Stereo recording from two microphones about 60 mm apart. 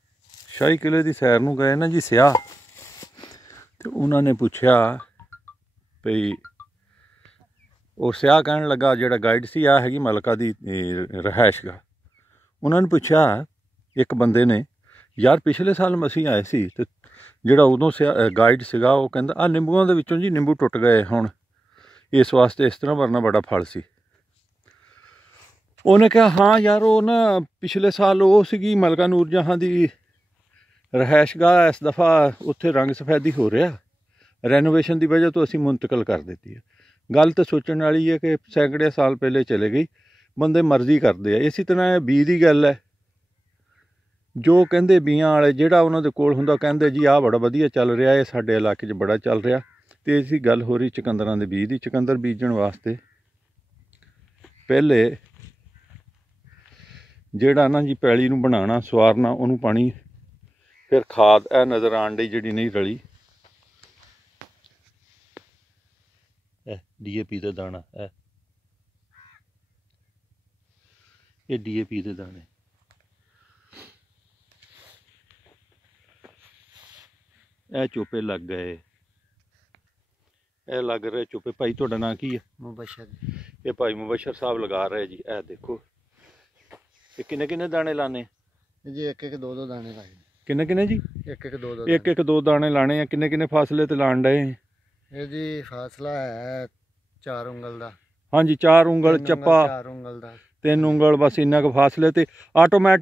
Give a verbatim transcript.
शाही किले की सैर नूं गए ना जी सियाह, तो उन्होंने पूछा भई, और सियाह कहन लगा जिहड़ा गाइड सी आ हैगी मलका दी रहायश का, उन्होंने पूछा एक बंदे ने, यार पिछले साल मसीह आए सी तो जिहड़ा उदों सियाह गाइड सीगा वो कहंदा आ निंबूआं दे विचों जी निंबू टुट गए हुण इस वास्ते इस तरह वरना बड़ा फल सी। उन्हें कहा हाँ यार वो ना पिछले साल वो सी मलका नूर जहाँ की रहायशगाह, इस दफ़ा उत्थे रंग सफेदी हो रहा, रेनोवेशन की वजह तो असी मुंतकिल कर दी है। गल तो सोचने वाली है कि सैकड़े साल पहले चले गई, बंदे मर्जी करते हैं। इसी तरह बी की गल है, जो कहते बीआं वाले जिहड़ा उन्होंने कोल हुंदा कहते जी आ बड़ा वधिया चल रहा है, साडे इलाके च बड़ा चल रहा, तो इसी गल हो रही चकंदरां दे बीज दी। चकंदर बीजण वास्ते पहले जिहड़ा ना जी पैली नूं बनाना सवारना, उन्होंने पानी, फिर खाद ए नज़र आण दी जिहड़ी नहीं रली, डी ए पी का दाना है, ये डी ए पी के दाने, ए चोपे लग गए, ए लग रहे चोपे। भाई तुहाडा नाम की है? मुबशर। ये भाई मुबशर साहब लगा रहे जी। ए देखो ये किन्ने किन्ने दाने लाने जी? एक एक दो दो दाने लाए। किन्ने किन्ने जी? एक एक दो दो एक एक दो दाने लाने हैं। किन्ने किन्ने फासले ते लाण डए? ये जी फासला है चार उंगल दा। हाँ जी, चार उंगल चप्पा, चार उंगल दा, तीन उंगल, बस इन्ना क फासले ते ऑटोमैटिक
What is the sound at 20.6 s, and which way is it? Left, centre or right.
Speech, left.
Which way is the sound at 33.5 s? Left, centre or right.
Centre.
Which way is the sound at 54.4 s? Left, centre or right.
Centre.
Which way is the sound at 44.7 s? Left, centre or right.
Centre.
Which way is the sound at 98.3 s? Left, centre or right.
Right.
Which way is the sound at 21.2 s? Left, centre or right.
Centre.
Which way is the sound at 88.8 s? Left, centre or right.
Right.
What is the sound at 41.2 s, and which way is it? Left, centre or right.
Speech, centre.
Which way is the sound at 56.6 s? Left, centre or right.
Centre.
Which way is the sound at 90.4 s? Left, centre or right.
Right.